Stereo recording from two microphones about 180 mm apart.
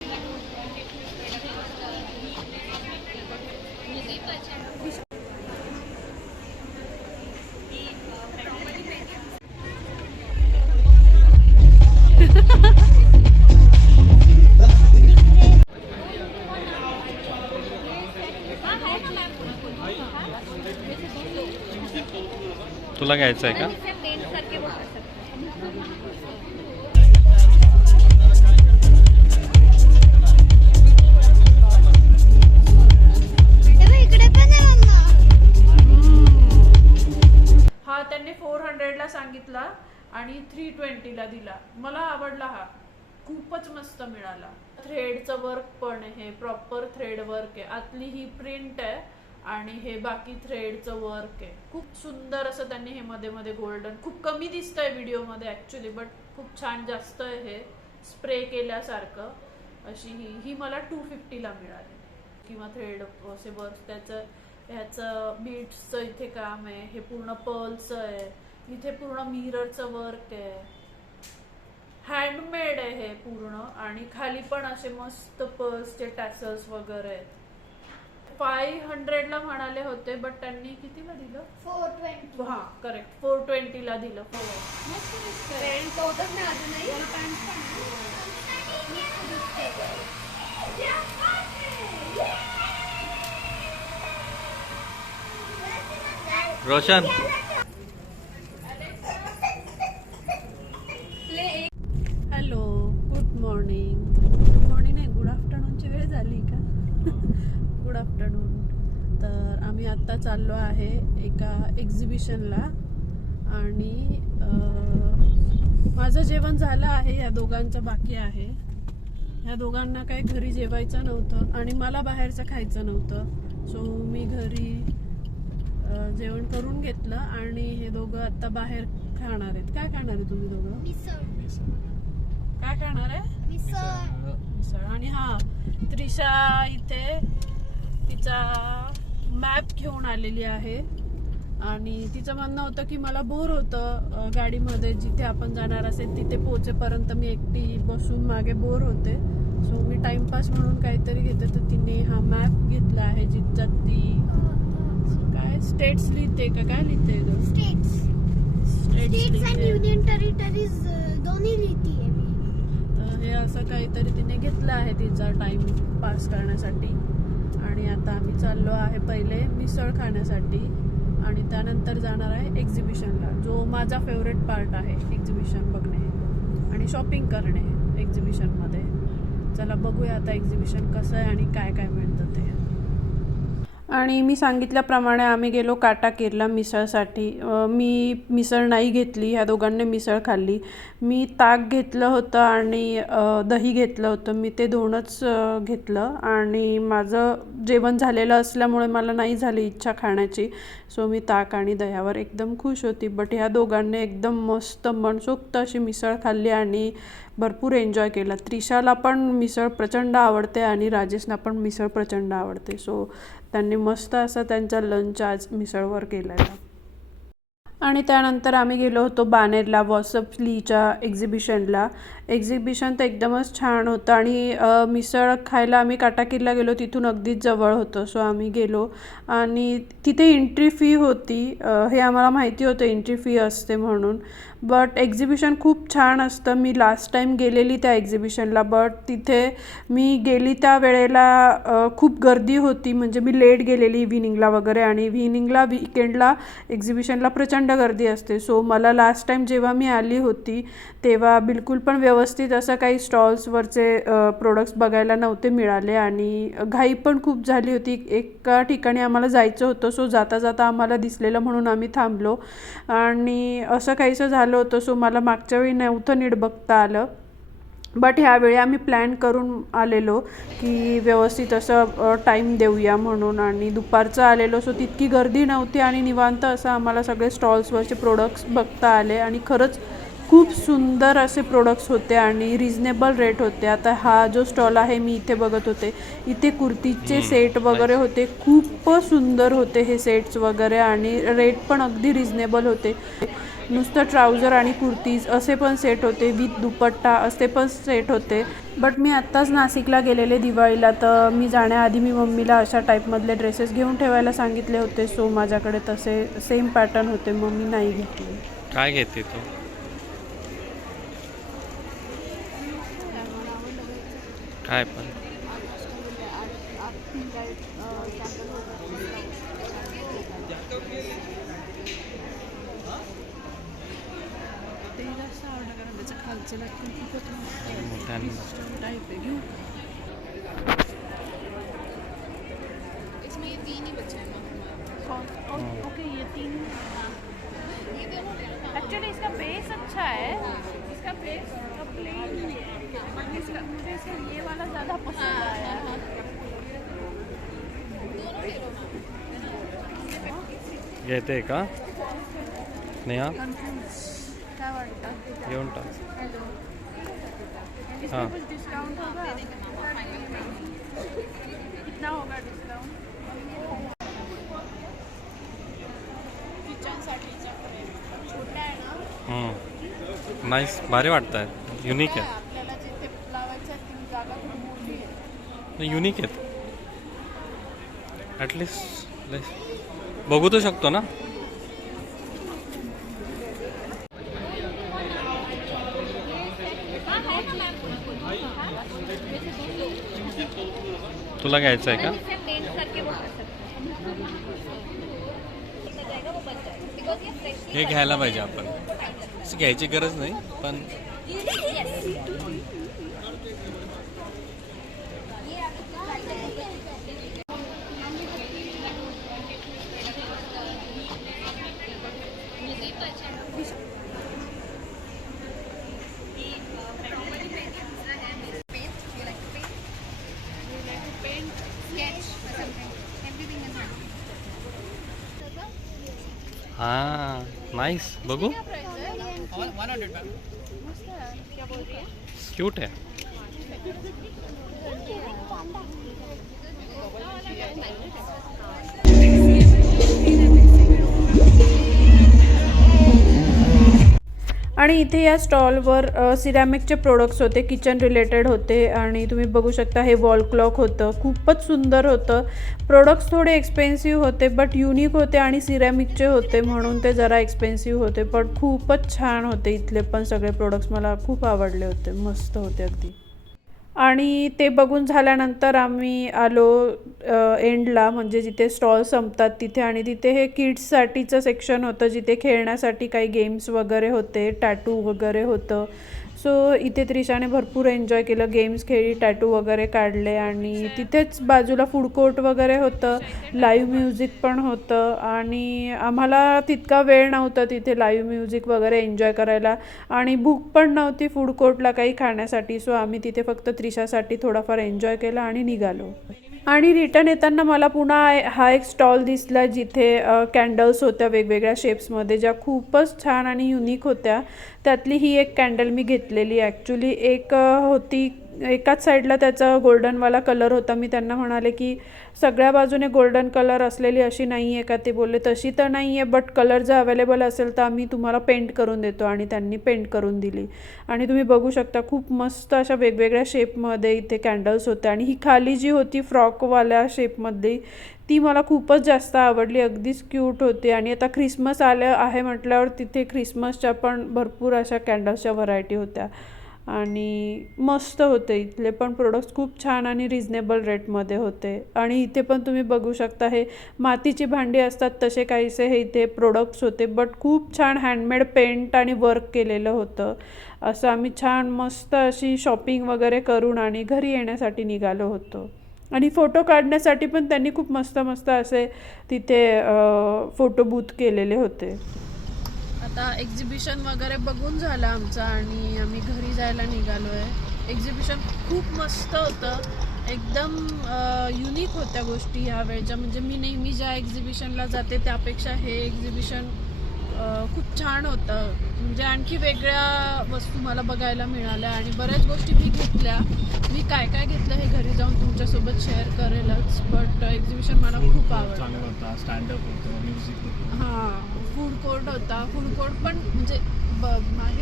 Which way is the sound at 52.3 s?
Centre (ahead or behind).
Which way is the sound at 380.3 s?
Centre (ahead or behind).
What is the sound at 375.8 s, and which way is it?
A man's voice, 5° left (ahead or behind).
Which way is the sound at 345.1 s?
30° left (ahead or behind).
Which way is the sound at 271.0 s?
Centre (ahead or behind).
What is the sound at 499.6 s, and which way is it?
A woman's voice, centre (ahead or behind).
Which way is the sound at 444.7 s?
10° left (ahead or behind).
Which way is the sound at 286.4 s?
Centre (ahead or behind).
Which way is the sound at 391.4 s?
Centre (ahead or behind).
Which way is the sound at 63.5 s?
10° right (ahead or behind).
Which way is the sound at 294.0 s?
5° right (ahead or behind).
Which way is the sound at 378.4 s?
5° left (ahead or behind).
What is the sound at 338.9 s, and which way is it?
Speech, 15° right (ahead or behind).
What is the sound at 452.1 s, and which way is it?
Speech, 5° right (ahead or behind).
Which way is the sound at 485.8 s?
Centre (ahead or behind).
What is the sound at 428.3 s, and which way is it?
Speech, centre (ahead or behind).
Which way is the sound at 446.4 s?
5° left (ahead or behind).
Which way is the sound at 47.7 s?
5° right (ahead or behind).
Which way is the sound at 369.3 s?
5° left (ahead or behind).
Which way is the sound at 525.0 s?
Centre (ahead or behind).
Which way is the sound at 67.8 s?
5° right (ahead or behind).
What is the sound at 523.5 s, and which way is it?
A woman's voice, centre (ahead or behind).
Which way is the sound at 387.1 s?
20° left (ahead or behind).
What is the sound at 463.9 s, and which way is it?
Speech, centre (ahead or behind).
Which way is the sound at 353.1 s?
Centre (ahead or behind).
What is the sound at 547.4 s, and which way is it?
Speech, centre (ahead or behind).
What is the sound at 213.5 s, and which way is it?
A woman's voice, 5° left (ahead or behind).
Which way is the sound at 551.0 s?
Centre (ahead or behind).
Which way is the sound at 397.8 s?
35° right (ahead or behind).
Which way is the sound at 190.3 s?
10° left (ahead or behind).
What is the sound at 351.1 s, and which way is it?
Speech, centre (ahead or behind).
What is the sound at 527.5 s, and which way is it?
A woman's voice, 5° left (ahead or behind).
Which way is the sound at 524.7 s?
15° right (ahead or behind).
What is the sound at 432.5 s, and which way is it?
A woman's voice, centre (ahead or behind).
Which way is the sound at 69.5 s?
10° right (ahead or behind).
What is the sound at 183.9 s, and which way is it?
A woman's voice, 20° left (ahead or behind).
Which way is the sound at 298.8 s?
20° left (ahead or behind).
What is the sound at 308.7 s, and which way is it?
A woman's voice, 5° right (ahead or behind).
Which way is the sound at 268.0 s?
5° left (ahead or behind).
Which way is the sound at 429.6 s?
40° right (ahead or behind).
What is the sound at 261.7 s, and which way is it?
A woman's voice, 5° left (ahead or behind).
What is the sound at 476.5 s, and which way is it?
A woman's voice, 5° right (ahead or behind).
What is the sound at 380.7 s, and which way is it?
Speech, 5° left (ahead or behind).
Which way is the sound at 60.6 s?
Centre (ahead or behind).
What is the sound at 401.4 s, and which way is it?
Speech, 5° right (ahead or behind).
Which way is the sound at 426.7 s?
Centre (ahead or behind).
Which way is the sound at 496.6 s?
15° left (ahead or behind).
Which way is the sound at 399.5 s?
35° right (ahead or behind).